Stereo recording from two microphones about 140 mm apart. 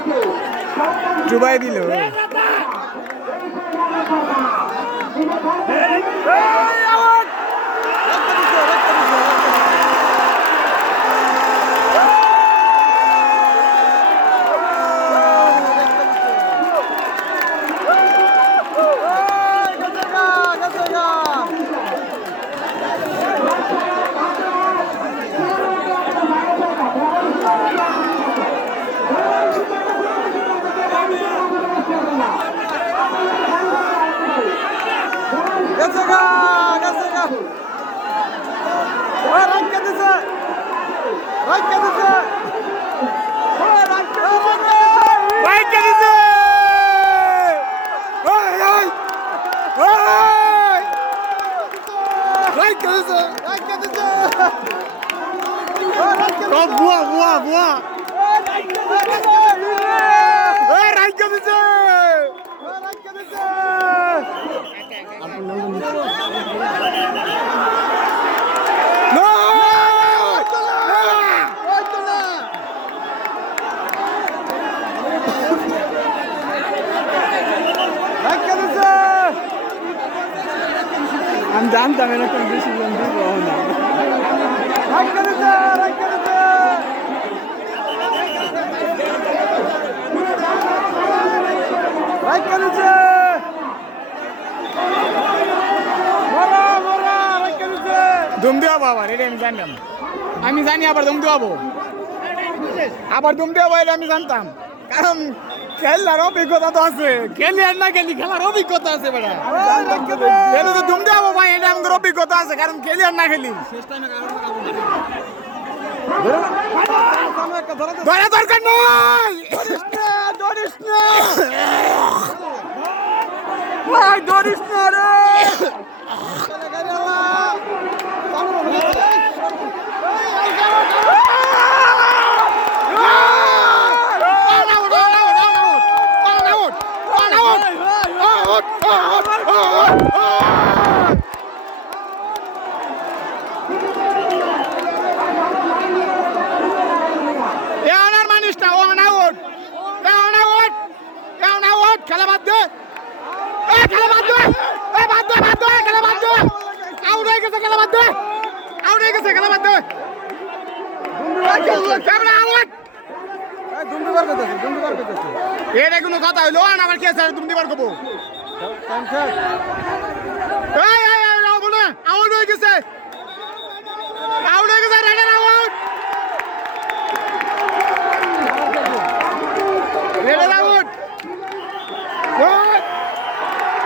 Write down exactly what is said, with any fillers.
চুবাই দিল Boa, boa, boa! Arranca de ser! Arranca de ser! No! Arranca de ser! I'm done también con decisión de Rona. Arranca de ser! Arranca de ser! Arranca de ser! Mora, mora, arranca de ser! Dum দেওয়া আবার এটা আমি জানতাম আমি জানি আবার দম দেওয়াবো আবার দম দেওয়া এটা আমি জানতাম কারণ খেলার অভিজ্ঞতা তো আছে খেলি আর না খেলি খেলার অভিজ্ঞতা আছে বেটা এটা তো দম দেওয়াবো ভাই এটা আমাদের অভিজ্ঞতা আছে কারণ খেলি আর না খেলি ধরা দরকার নয় ধরিস না ভাই ধরিস না রে খেলা বাদ দে এ খেলা বাদ দে এ বাদ দে বাদ দে খেলা বাদ দে আউট হয়ে গেছে খেলা বাদ দে আউট হয়ে গেছে খেলা বাদ দে ক্যামেরা আউট এ দুমদি বার করতেছে দুমদি বার করতেছে এটা কোনো কথা হইলো না আমার কি আছে দুমদি বার করব টাইম শেষ এই এই এই নাও বলে আউট হয়ে গেছে আউট হয়ে গেছে রাইডার আউট রাইডার আউট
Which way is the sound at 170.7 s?
70° right (ahead or behind).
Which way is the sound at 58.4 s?
65° right (ahead or behind).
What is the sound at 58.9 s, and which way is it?
Run, 65° right (ahead or behind).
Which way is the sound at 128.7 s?
70° right (ahead or behind).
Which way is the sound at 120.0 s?
30° left (ahead or behind).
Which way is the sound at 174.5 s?
70° right (ahead or behind).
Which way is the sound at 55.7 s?
40° right (ahead or behind).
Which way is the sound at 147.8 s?
60° right (ahead or behind).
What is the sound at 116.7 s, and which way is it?
Chatter, 45° right (ahead or behind).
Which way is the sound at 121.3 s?
45° right (ahead or behind).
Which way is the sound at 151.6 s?
45° right (ahead or behind).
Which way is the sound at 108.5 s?
35° right (ahead or behind).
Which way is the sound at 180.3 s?
65° right (ahead or behind).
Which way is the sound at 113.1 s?
15° right (ahead or behind).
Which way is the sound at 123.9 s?
15° left (ahead or behind).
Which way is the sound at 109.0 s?
55° right (ahead or behind).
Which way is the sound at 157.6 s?
35° right (ahead or behind).